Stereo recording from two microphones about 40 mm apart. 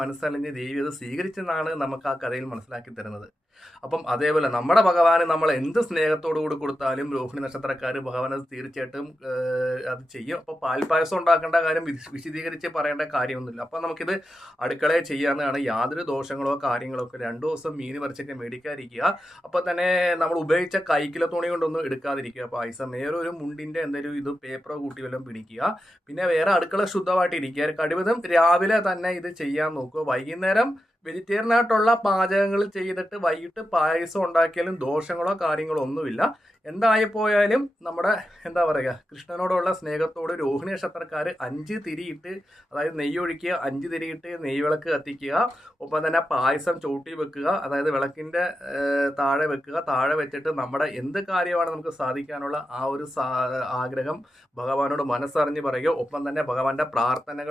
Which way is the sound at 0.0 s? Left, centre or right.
Centre.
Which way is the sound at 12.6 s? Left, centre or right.
Centre.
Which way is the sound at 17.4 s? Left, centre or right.
Right.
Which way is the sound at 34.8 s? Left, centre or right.
Right.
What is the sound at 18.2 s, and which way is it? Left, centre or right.
A man's voice, centre.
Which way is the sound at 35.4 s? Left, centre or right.
Centre.